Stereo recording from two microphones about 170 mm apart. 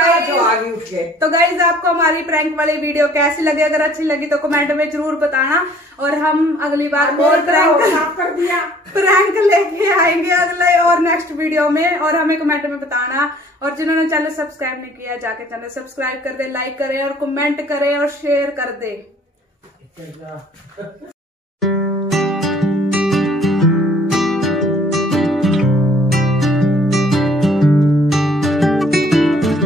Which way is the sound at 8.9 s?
15° right (ahead or behind).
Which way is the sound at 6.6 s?
15° right (ahead or behind).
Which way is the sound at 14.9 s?
15° right (ahead or behind).